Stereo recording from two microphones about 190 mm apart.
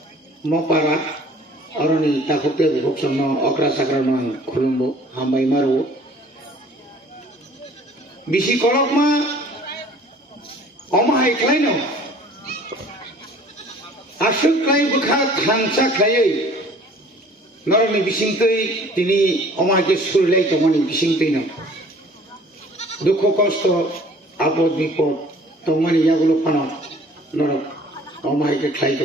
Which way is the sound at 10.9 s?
50° left (ahead or behind).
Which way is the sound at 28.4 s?
50° left (ahead or behind).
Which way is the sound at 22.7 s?
35° left (ahead or behind).